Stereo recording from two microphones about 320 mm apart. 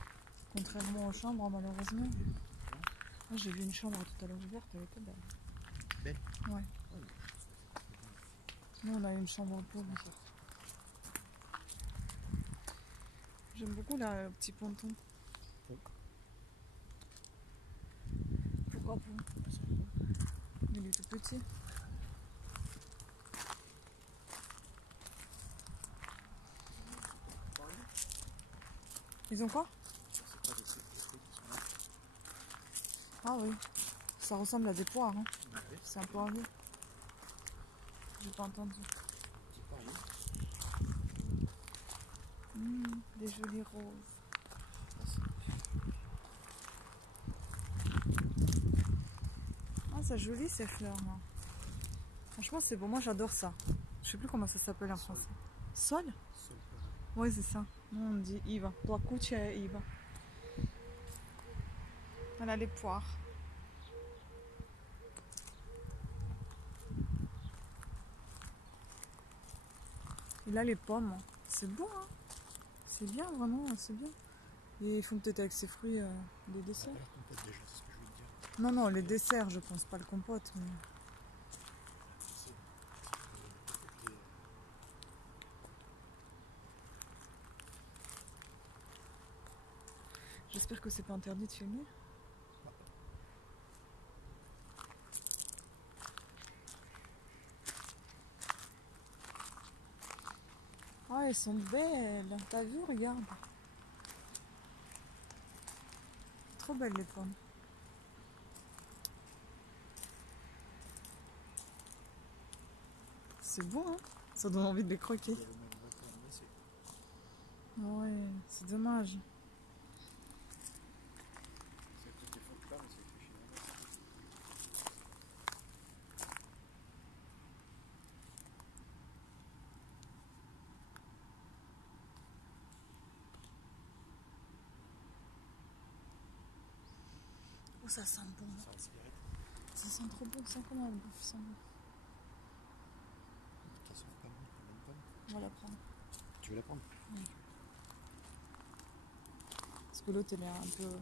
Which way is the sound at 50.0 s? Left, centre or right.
Centre.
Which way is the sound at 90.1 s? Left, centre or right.
Centre.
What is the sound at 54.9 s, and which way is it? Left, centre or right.
Speech, centre.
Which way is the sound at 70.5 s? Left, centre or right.
Centre.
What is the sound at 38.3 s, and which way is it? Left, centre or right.
Speech, centre.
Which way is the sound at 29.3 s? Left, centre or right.
Centre.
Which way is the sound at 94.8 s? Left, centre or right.
Centre.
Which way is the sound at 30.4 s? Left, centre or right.
Centre.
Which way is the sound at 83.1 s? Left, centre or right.
Centre.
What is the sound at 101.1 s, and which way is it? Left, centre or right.
Speech, centre.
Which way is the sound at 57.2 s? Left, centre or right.
Centre.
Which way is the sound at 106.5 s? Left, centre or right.
Centre.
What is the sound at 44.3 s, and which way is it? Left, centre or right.
Walk, centre.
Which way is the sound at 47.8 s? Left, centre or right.
Centre.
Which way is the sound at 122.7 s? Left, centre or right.
Left.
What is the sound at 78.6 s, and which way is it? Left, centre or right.
Speech, centre.